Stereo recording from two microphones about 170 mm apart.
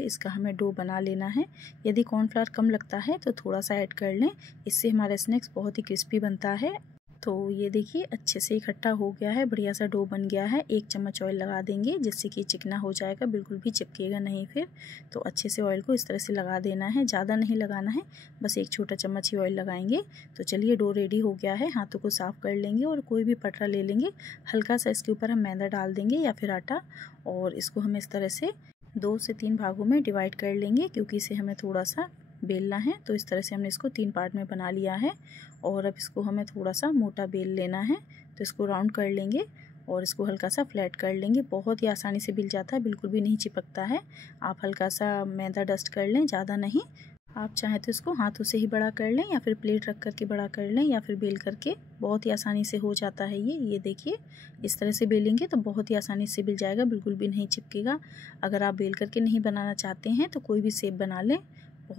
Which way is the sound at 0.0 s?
20° left (ahead or behind).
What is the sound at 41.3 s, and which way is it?
Speech, 15° left (ahead or behind).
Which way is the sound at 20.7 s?
20° left (ahead or behind).